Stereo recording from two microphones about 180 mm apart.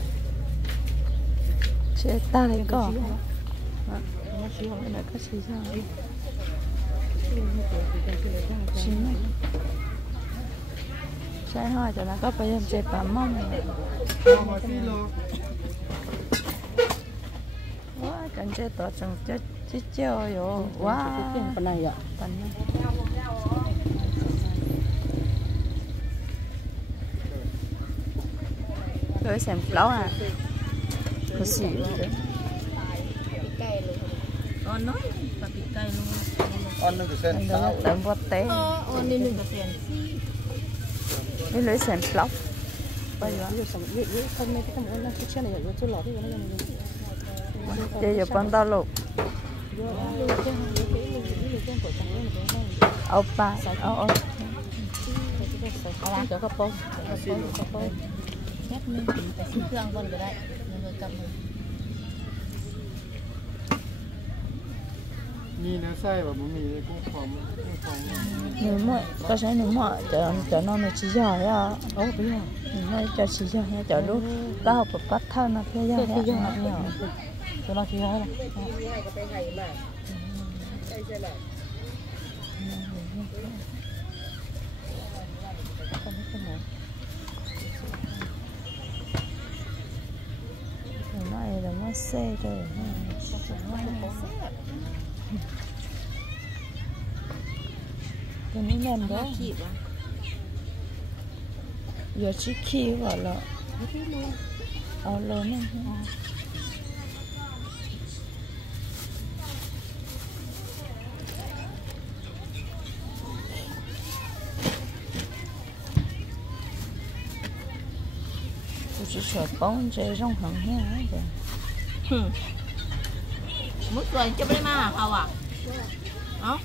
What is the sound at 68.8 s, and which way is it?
Speech, 25° right (ahead or behind).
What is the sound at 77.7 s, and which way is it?
Speech, 20° left (ahead or behind).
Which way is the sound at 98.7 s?
25° right (ahead or behind).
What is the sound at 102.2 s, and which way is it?
Speech, 35° right (ahead or behind).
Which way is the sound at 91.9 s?
15° right (ahead or behind).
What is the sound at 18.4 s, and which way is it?
Speech, 10° right (ahead or behind).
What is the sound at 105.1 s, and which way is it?
Speech, 20° right (ahead or behind).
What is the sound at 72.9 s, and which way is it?
Speech, 20° right (ahead or behind).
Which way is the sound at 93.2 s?
15° right (ahead or behind).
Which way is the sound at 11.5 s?
5° right (ahead or behind).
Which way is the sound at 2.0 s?
Centre (ahead or behind).